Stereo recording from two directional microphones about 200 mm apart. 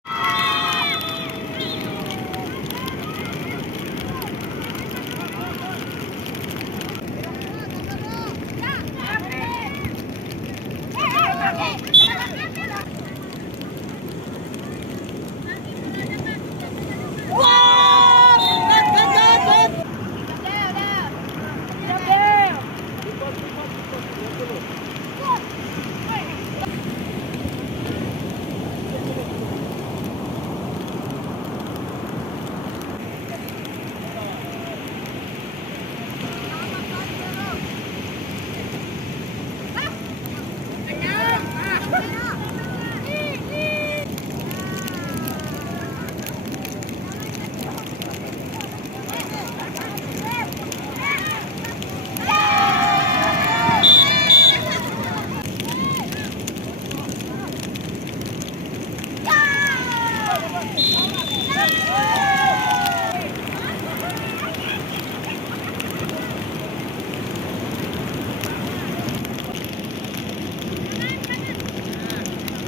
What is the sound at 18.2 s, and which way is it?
Vehicle, 60° right (ahead or behind).